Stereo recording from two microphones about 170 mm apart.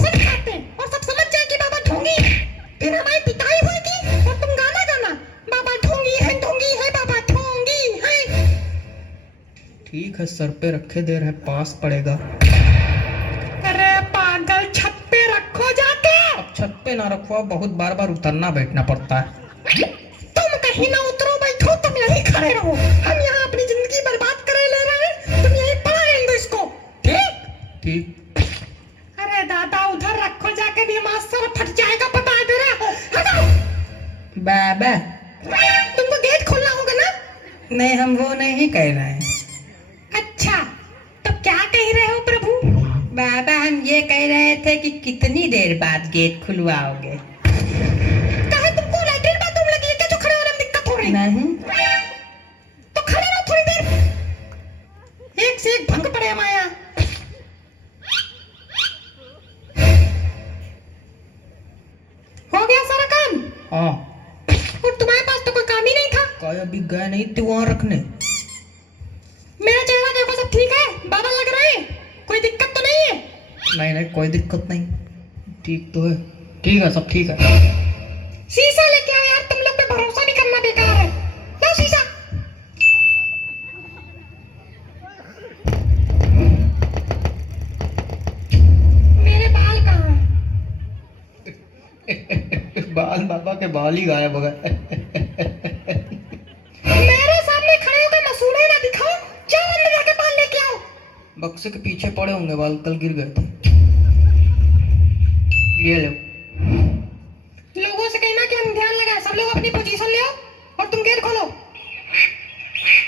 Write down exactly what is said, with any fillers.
सब खाते और सब समझ जाए कि बाबा ढोंगी। फिर हमारी पिटाई होगी और तुम गाना गाना, बाबा ढोंगी है, ढोंगी है, बाबा ढोंगी है। ठीक है, सर पे रखे दे रहे, पास पड़ेगा। अरे पागल, छत पे रखो जाके। अब छत पे ना रखो, बहुत बार बार उतरना बैठना पड़ता है। तुम कहीं ना उतरो, बैठो, तुम यहीं खड़े रहो। हम यहाँ अपनी जिंदगी बर्बाद करे ले रहे हैं, तुम यहीं पढ़ाएंगे इसको। ठीक ठीक। अरे दादा, उधर रखो जाके, दिमाग सर फट जाएगा, पता है तेरा। हटाओ। बाबा, तुमको गेट खोलना होगा ना? नहीं, हम वो नहीं कह रहे हैं। अच्छा, तो क्या कह रहे हो प्रभु? बाबा, हम ये कह रहे थे कि कितनी देर बाद गेट खुलवाओगे? कहे तुमको लैट्रिन बाथरूम लगी है क्या जो खड़े होने में दिक्कत हो रही? नहीं। तो खड़े रहो थोड़ी देर, एक से एक भंग पड़े हमारे यहाँ। हो गया सारा काम? हाँ। और तुम्हारे पास तो कोई काम ही नहीं था। कोई अभी गए नहीं थे वहाँ रखने। मेरा चेहरा देखो, सब ठीक है? बाबा लग रहे हैं, कोई दिक्कत तो नहीं है? नहीं नहीं, कोई दिक्कत नहीं, ठीक तो है। ठीक है, सब ठीक है। शीशा लेके आओ यार, तुम लोग पे भरोसा नहीं करना बेकार है। लो शीशा। मेरे बाल कहाँ हैं? बाल, बाबा के बाल ही गायब हो गए। मेरे सामने खड़े होकर मसूड़े ना दिखाओ, जाओ अंदर जाके बाल लेके आओ। बक्से के पीछे पड़े होंगे बाल, कल गिर गए थे। ये लो। लोगों से कहना कि हम ध्यान लगाए, सब लोग अपनी पोजीशन ले आओ और तुम गेट खोलो।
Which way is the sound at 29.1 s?
90° left.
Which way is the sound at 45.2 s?
90° left.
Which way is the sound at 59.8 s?
90° left.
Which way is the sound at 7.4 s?
90° left.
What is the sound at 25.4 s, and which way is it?
Music, 90° left.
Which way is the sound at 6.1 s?
90° left.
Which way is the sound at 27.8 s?
90° left.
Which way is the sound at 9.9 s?
90° left.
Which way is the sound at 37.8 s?
90° left.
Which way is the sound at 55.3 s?
90° left.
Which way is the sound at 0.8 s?
90° left.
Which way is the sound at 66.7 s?
90° left.